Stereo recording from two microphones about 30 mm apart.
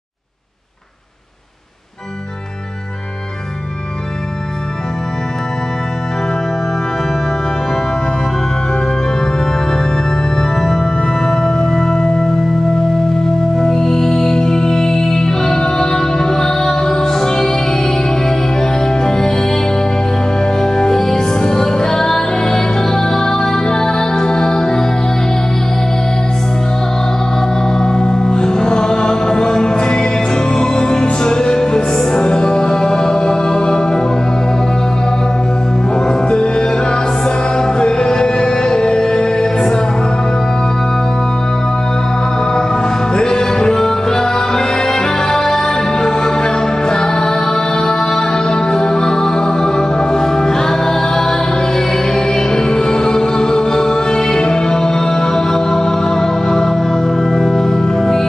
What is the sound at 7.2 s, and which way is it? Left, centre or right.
Music, centre.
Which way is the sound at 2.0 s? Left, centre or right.
Left.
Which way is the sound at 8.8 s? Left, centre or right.
Centre.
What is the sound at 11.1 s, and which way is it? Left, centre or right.
Music, centre.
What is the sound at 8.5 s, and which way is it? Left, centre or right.
Music, left.